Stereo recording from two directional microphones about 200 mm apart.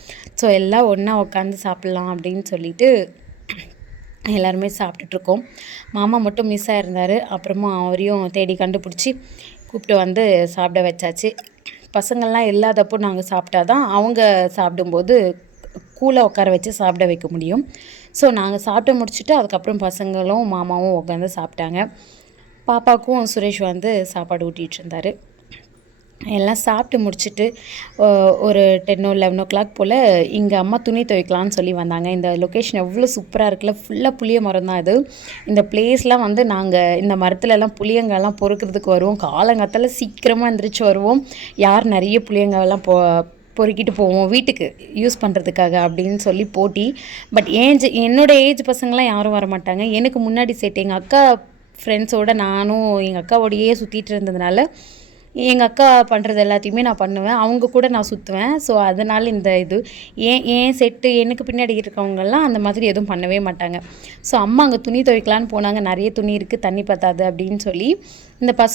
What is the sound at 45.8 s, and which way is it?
A woman's voice, 35° right (ahead or behind).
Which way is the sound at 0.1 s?
35° right (ahead or behind).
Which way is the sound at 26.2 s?
40° right (ahead or behind).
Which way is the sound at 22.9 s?
35° right (ahead or behind).